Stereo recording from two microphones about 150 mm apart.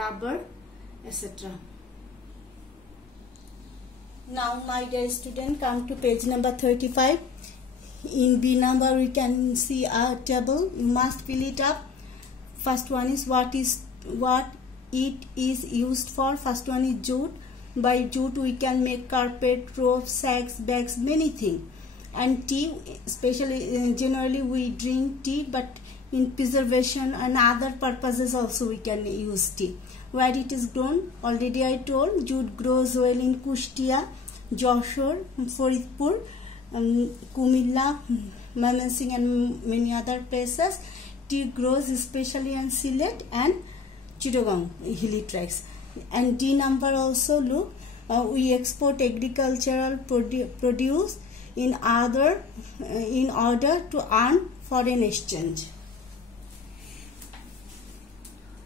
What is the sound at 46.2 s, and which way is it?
A woman's voice, 55° left (ahead or behind).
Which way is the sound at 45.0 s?
20° left (ahead or behind).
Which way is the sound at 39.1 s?
50° left (ahead or behind).